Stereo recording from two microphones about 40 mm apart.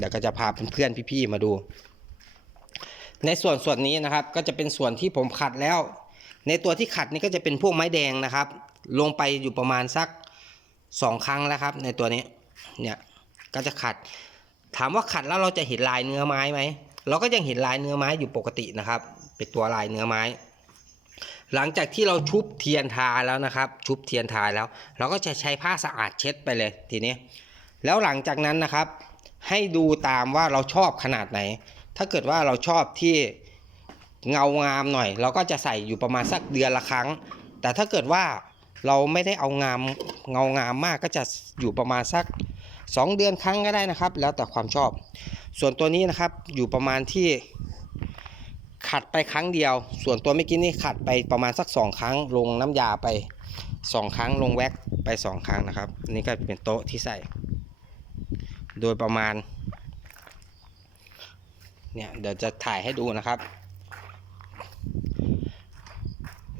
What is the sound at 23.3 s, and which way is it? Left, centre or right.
Speech, left.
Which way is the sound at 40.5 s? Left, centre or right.
Left.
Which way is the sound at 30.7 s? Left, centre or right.
Left.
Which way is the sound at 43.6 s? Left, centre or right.
Left.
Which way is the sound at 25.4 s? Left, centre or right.
Left.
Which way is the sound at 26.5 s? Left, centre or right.
Left.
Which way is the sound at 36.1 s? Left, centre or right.
Left.